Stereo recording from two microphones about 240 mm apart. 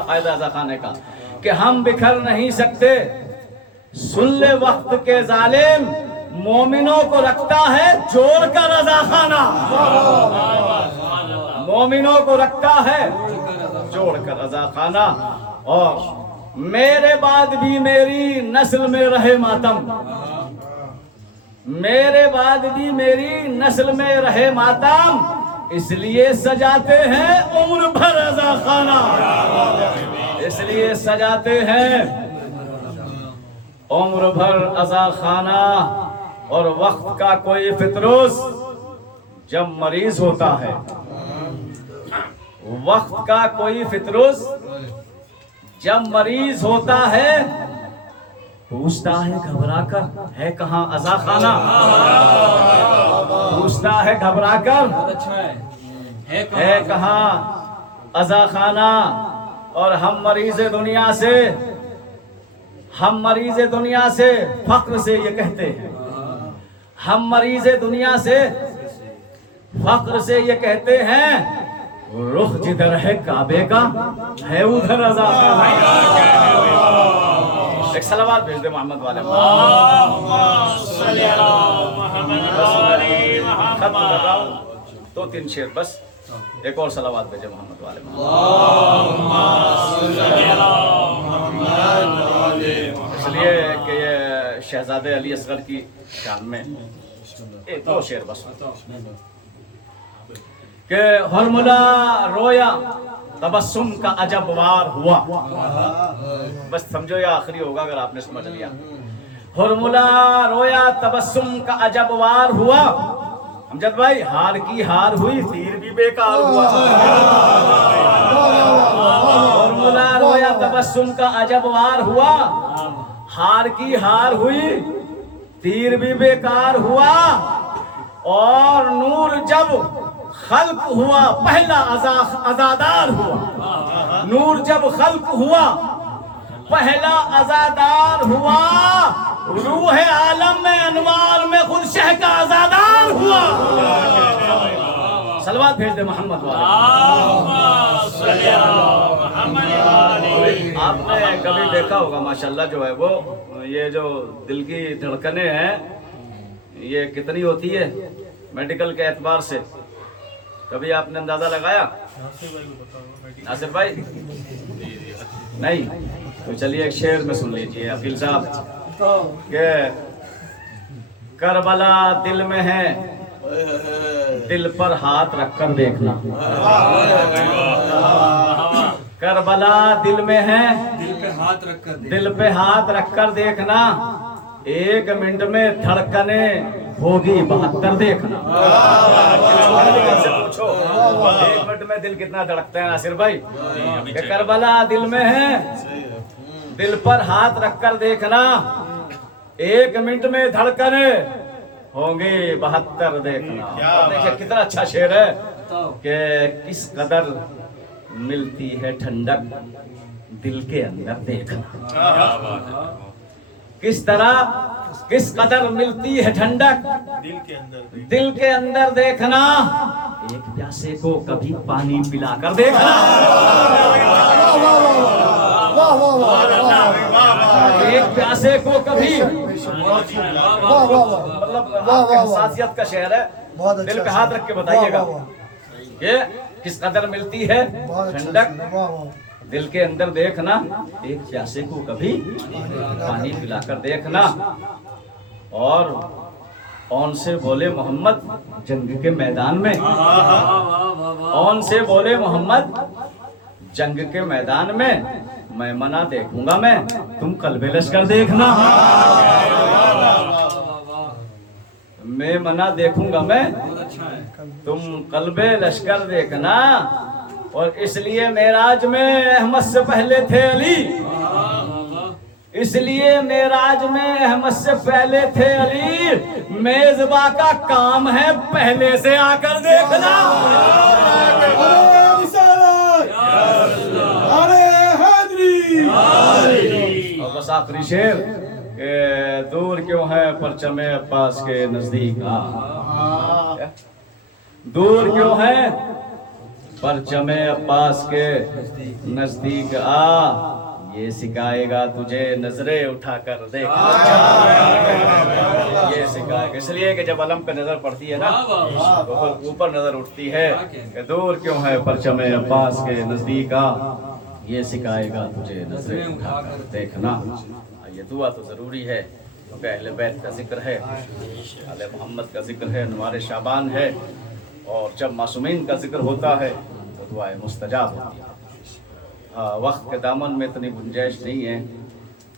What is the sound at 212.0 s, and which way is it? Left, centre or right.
A man's voice, left.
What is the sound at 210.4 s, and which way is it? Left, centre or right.
Speech, centre.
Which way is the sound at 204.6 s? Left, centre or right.
Centre.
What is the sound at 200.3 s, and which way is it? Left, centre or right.
Speech, centre.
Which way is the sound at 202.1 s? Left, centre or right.
Centre.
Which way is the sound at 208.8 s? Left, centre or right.
Centre.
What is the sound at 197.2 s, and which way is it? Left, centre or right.
Speech, centre.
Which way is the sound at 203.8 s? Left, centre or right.
Left.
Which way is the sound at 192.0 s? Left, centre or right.
Centre.